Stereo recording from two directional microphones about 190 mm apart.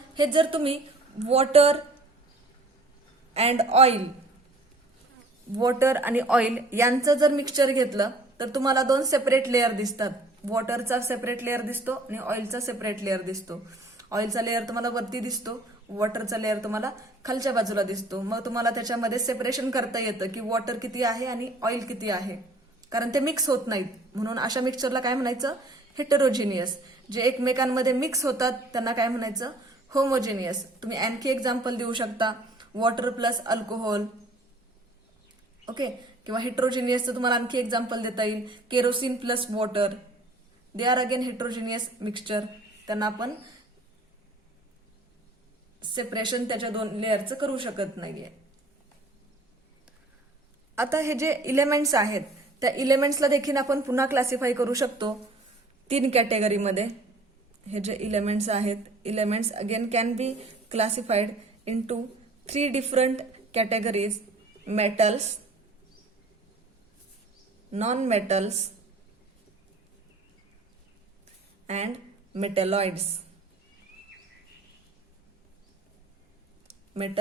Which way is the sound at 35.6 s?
25° right (ahead or behind).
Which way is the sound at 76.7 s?
30° right (ahead or behind).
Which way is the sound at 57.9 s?
35° right (ahead or behind).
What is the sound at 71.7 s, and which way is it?
A woman's voice, 35° right (ahead or behind).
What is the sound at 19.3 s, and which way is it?
A woman's voice, 20° right (ahead or behind).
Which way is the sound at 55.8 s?
35° right (ahead or behind).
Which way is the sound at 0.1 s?
25° right (ahead or behind).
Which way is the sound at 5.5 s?
15° right (ahead or behind).